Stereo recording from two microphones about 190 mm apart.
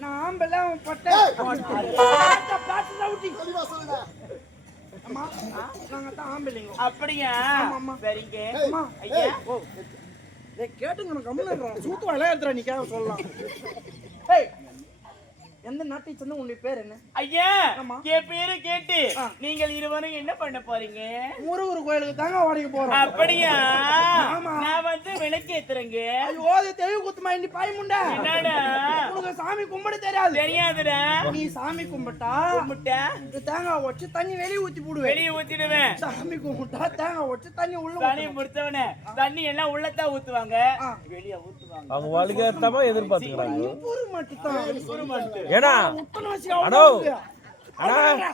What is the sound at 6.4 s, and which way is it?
A woman's voice, 15° left (ahead or behind).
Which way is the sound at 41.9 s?
20° left (ahead or behind).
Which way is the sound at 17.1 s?
15° left (ahead or behind).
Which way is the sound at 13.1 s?
40° left (ahead or behind).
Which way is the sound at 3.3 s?
15° right (ahead or behind).